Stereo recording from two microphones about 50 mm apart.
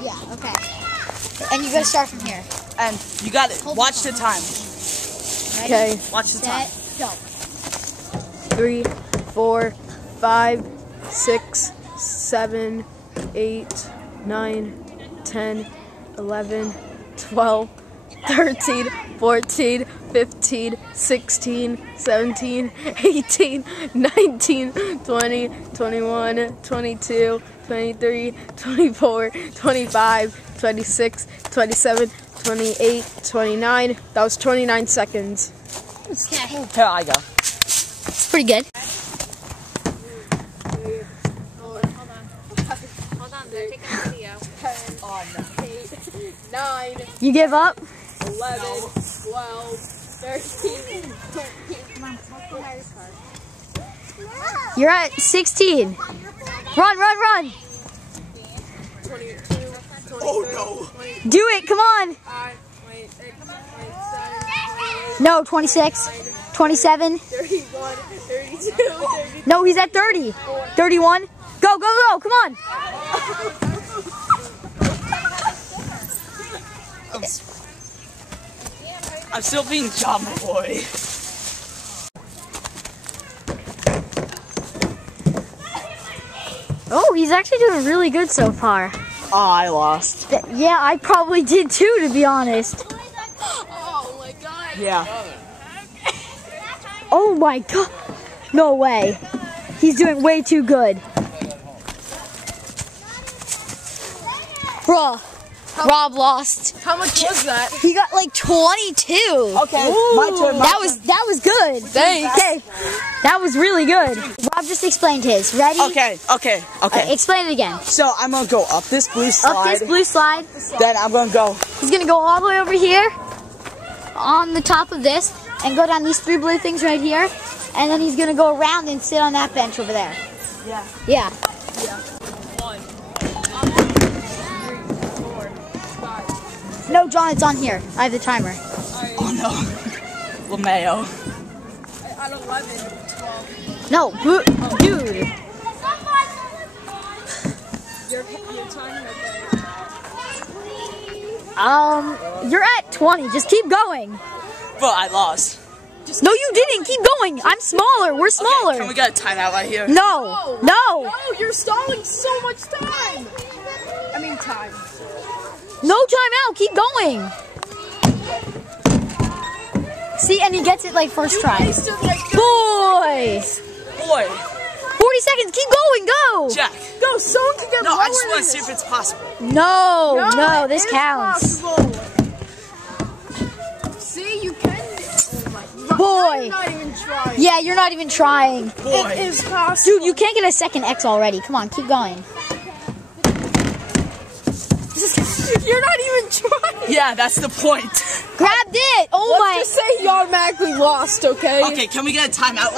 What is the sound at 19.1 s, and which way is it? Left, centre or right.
A woman's voice, centre.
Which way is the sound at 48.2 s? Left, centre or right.
Centre.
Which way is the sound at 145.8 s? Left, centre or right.
Right.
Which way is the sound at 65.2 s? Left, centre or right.
Left.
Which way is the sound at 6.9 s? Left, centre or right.
Left.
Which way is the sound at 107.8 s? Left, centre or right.
Left.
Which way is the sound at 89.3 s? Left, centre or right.
Right.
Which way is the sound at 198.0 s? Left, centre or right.
Centre.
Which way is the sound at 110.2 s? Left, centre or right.
Left.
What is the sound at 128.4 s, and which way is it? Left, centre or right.
Speech, centre.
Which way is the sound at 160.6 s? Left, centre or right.
Left.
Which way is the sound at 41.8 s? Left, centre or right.
Centre.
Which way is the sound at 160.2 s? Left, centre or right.
Left.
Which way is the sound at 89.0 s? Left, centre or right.
Right.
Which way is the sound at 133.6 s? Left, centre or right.
Centre.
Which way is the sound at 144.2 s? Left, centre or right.
Centre.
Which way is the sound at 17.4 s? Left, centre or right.
Centre.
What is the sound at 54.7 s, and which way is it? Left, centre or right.
A woman's voice, centre.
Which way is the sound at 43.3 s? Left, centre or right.
Right.